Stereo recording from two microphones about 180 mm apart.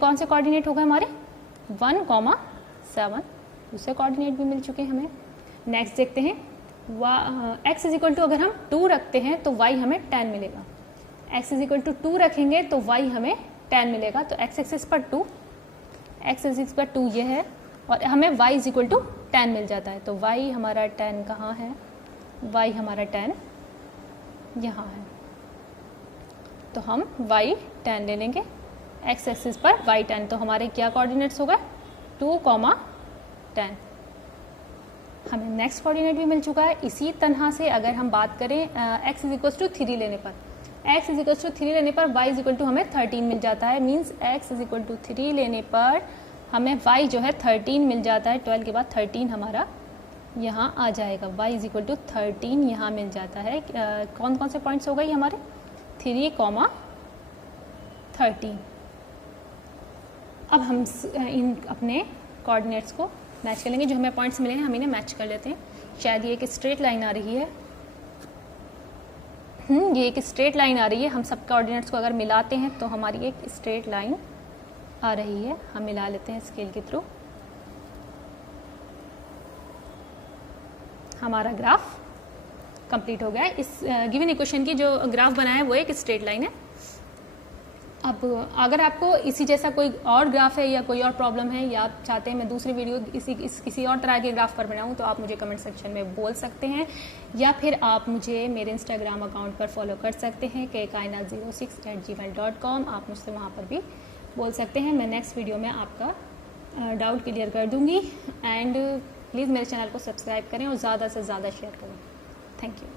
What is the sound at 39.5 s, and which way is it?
A woman's voice, 45° right (ahead or behind).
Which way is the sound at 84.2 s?
30° right (ahead or behind).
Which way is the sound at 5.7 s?
45° right (ahead or behind).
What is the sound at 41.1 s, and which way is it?
A woman's voice, 25° right (ahead or behind).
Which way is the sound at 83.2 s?
45° right (ahead or behind).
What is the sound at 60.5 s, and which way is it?
A woman's voice, 45° right (ahead or behind).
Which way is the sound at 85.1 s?
55° right (ahead or behind).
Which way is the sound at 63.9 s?
40° right (ahead or behind).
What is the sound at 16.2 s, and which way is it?
A woman's voice, 25° right (ahead or behind).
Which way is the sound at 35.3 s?
50° right (ahead or behind).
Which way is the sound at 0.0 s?
25° right (ahead or behind).